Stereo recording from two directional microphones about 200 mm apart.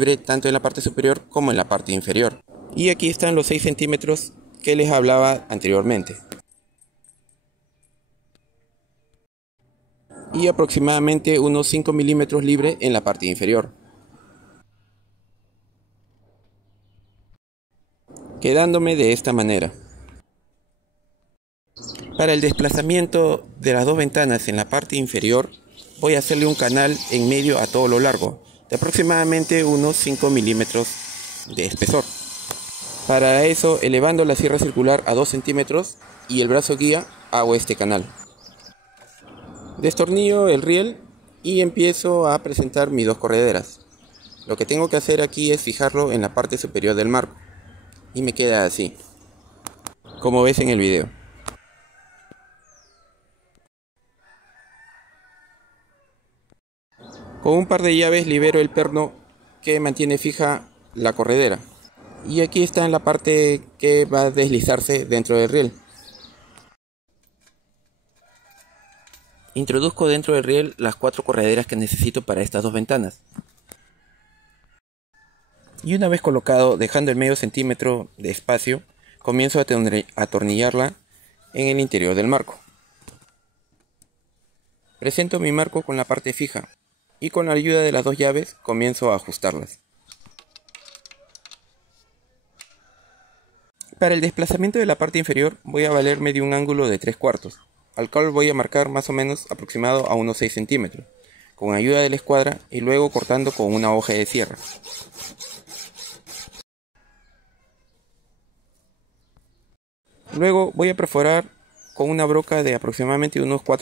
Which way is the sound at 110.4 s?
25° right (ahead or behind).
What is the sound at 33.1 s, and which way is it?
Speech, 30° right (ahead or behind).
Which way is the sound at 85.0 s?
25° right (ahead or behind).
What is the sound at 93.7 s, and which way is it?
Speech, 30° right (ahead or behind).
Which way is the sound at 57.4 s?
30° right (ahead or behind).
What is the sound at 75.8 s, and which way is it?
Speech, 30° right (ahead or behind).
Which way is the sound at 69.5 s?
35° right (ahead or behind).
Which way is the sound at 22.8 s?
40° right (ahead or behind).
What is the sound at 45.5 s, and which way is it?
Speech, 20° right (ahead or behind).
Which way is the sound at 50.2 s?
30° right (ahead or behind).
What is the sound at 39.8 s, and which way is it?
Speech, 30° right (ahead or behind).